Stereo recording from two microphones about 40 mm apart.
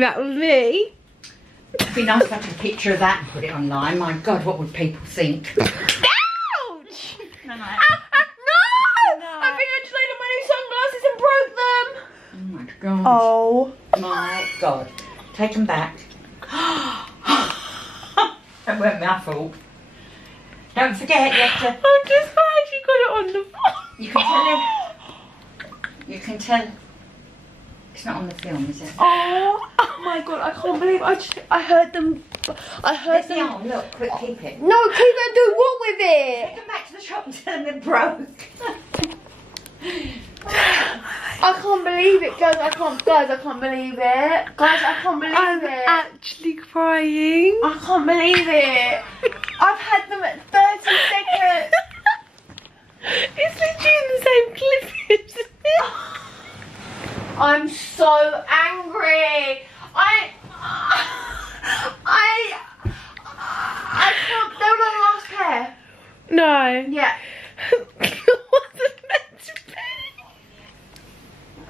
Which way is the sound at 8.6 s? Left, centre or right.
Centre.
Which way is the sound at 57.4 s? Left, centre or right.
Centre.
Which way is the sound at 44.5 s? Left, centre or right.
Centre.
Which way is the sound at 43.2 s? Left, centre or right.
Centre.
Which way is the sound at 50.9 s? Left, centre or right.
Centre.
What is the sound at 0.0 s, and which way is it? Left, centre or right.
Speech, centre.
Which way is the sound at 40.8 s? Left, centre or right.
Centre.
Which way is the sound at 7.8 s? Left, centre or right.
Centre.